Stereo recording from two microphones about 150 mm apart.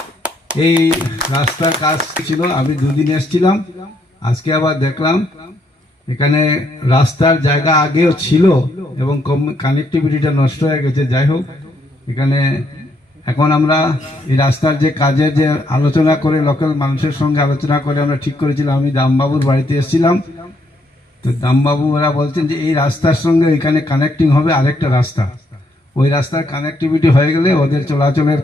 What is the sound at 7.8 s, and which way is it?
Speech, 25° left (ahead or behind).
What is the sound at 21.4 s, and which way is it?
A man's voice, 25° left (ahead or behind).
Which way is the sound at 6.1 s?
30° left (ahead or behind).